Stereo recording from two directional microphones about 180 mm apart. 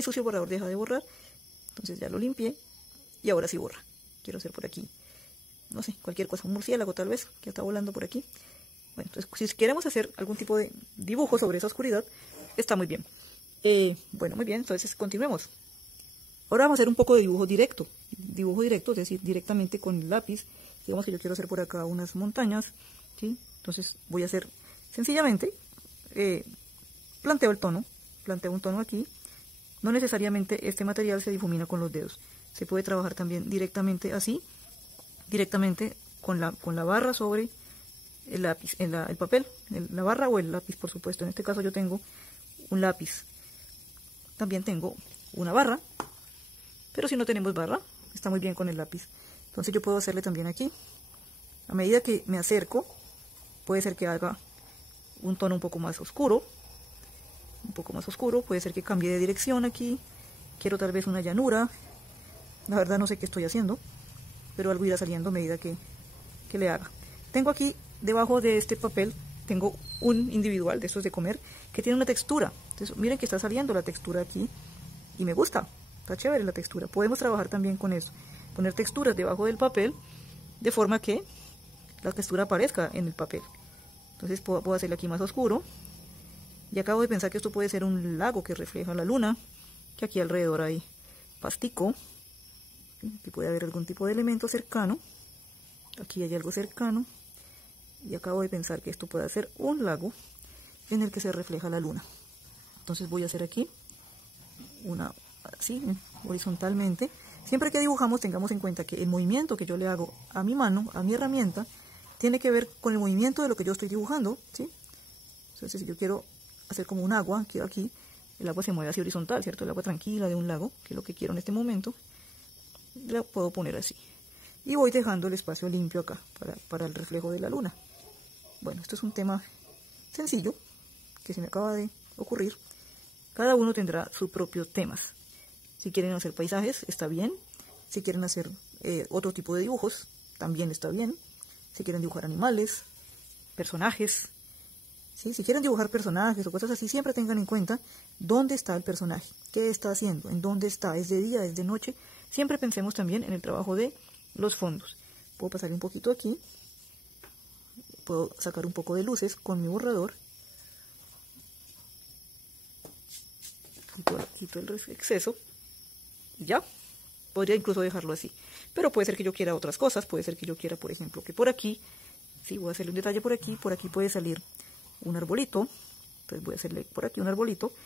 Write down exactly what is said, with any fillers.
sucio el borrador, deja de borrar. Entonces ya lo limpié y ahora sí borra. Quiero hacer por aquí, no sé, cualquier cosa, un murciélago tal vez, que está volando por aquí. Bueno, entonces si queremos hacer algún tipo de dibujo sobre esa oscuridad, está muy bien. Eh, bueno, muy bien, entonces continuemos. Ahora vamos a hacer un poco de dibujo directo. Dibujo directo, es decir, directamente con el lápiz. Digamos que yo quiero hacer por acá unas montañas, ¿sí? Entonces voy a hacer sencillamente, eh, planteo el tono, planteo un tono aquí. No necesariamente este material se difumina con los dedos. Se puede trabajar también directamente así, directamente con la, con la barra sobre el lápiz, en la, el papel, el, la barra o el lápiz, por supuesto. En este caso yo tengo un lápiz. También tengo una barra, pero si no tenemos barra, está muy bien con el lápiz. Entonces yo puedo hacerle también aquí. A medida que me acerco, puede ser que haga un tono un poco más oscuro. Un poco más oscuro, puede ser que cambie de dirección aquí. Quiero tal vez una llanura. La verdad no sé qué estoy haciendo, pero algo irá saliendo a medida que, que le haga. Tengo aquí, debajo de este papel, tengo un individual de estos de comer, que tiene una textura. Entonces, miren que está saliendo la textura aquí, y me gusta. Está chévere la textura. Podemos trabajar también con eso. Poner texturas debajo del papel, de forma que la textura aparezca en el papel. Entonces puedo, puedo hacerlo aquí más oscuro. Y acabo de pensar que esto puede ser un lago que refleja la luna, que aquí alrededor hay pastico, que puede haber algún tipo de elemento cercano. Aquí hay algo cercano. Y acabo de pensar que esto puede ser un lago en el que se refleja la luna. Entonces voy a hacer aquí una así, horizontalmente. Siempre que dibujamos tengamos en cuenta que el movimiento que yo le hago a mi mano, a mi herramienta, tiene que ver con el movimiento de lo que yo estoy dibujando, ¿sí? Entonces si yo quiero hacer como un agua, quiero aquí, el agua se mueve así horizontal, ¿cierto? El agua tranquila de un lago, que es lo que quiero en este momento. La puedo poner así. Y voy dejando el espacio limpio acá, para, para el reflejo de la luna. Bueno, esto es un tema sencillo, que se me acaba de ocurrir. Cada uno tendrá sus propios temas. Si quieren hacer paisajes, está bien. Si quieren hacer eh, otro tipo de dibujos, también está bien. Si quieren dibujar animales, personajes, ¿sí? Si quieren dibujar personajes o cosas así, siempre tengan en cuenta dónde está el personaje, qué está haciendo, en dónde está, es de día, es de noche. Siempre pensemos también en el trabajo de los fondos. Puedo pasar un poquito aquí, puedo sacar un poco de luces con mi borrador. Quito, quito el exceso. Ya, podría incluso dejarlo así. Pero puede ser que yo quiera otras cosas, puede ser que yo quiera, por ejemplo, que por aquí, sí, voy a hacerle un detalle por aquí, por aquí puede salir un arbolito. Entonces voy a hacerle por aquí un arbolito.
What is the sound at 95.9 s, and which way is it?
Speech, 5° right (ahead or behind).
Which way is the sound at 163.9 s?
10° right (ahead or behind).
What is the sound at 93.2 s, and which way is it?
Speech, 15° left (ahead or behind).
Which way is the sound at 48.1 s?
15° right (ahead or behind).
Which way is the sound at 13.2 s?
25° right (ahead or behind).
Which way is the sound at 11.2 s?
15° right (ahead or behind).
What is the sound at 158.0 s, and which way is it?
Speech, 25° right (ahead or behind).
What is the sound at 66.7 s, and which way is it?
Speech, 15° right (ahead or behind).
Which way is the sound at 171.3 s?
5° left (ahead or behind).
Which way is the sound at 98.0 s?
10° right (ahead or behind).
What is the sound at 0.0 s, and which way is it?
Speech, centre (ahead or behind).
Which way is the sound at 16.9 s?
35° right (ahead or behind).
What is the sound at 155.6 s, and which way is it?
Speech, 15° right (ahead or behind).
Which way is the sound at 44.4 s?
5° right (ahead or behind).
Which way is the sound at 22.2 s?
10° right (ahead or behind).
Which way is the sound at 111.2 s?
20° right (ahead or behind).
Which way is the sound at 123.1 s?
Centre (ahead or behind).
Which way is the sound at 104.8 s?
20° right (ahead or behind).